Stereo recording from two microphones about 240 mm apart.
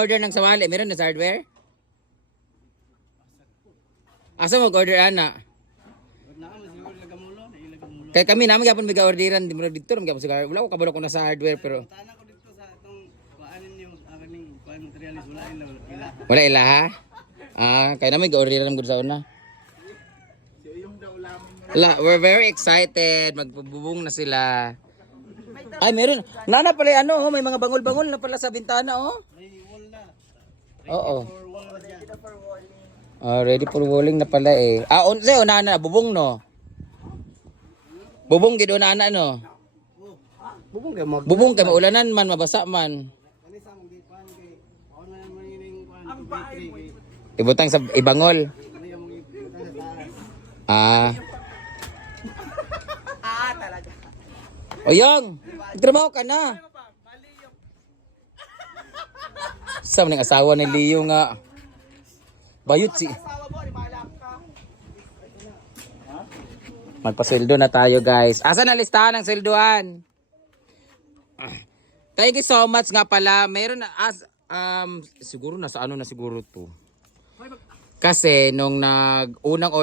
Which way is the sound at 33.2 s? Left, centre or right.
Centre.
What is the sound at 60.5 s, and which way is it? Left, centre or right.
Speech, centre.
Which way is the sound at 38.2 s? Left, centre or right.
Centre.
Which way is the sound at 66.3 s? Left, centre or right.
Centre.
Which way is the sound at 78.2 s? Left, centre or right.
Centre.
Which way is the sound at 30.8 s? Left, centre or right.
Centre.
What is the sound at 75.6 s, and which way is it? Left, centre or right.
Speech, centre.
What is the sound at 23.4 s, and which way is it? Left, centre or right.
A man's voice, right.